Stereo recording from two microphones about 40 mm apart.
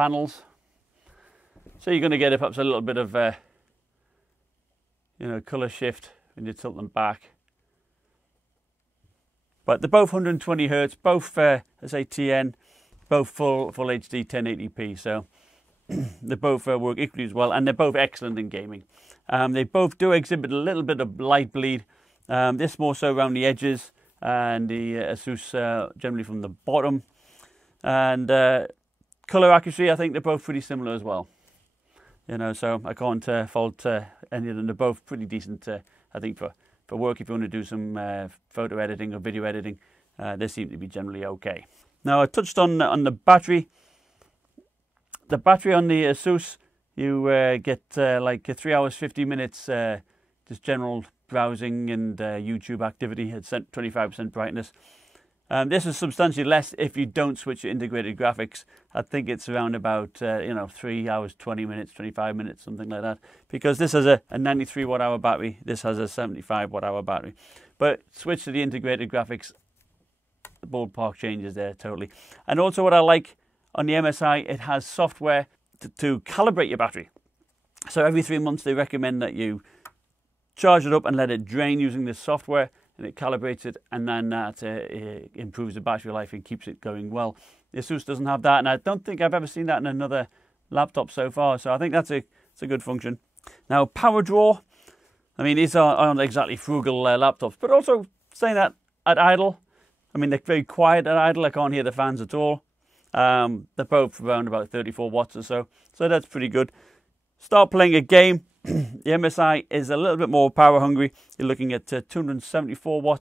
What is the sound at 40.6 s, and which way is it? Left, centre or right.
Speech, right.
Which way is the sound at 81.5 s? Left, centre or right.
Centre.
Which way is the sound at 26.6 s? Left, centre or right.
Centre.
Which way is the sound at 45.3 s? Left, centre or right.
Right.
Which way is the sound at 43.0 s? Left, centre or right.
Centre.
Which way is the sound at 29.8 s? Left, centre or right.
Centre.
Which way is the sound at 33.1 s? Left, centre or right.
Right.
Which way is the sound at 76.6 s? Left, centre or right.
Right.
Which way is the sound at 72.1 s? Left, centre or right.
Centre.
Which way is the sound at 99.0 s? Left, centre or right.
Right.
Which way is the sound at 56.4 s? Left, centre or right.
Right.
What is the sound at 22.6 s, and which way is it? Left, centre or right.
Speech, centre.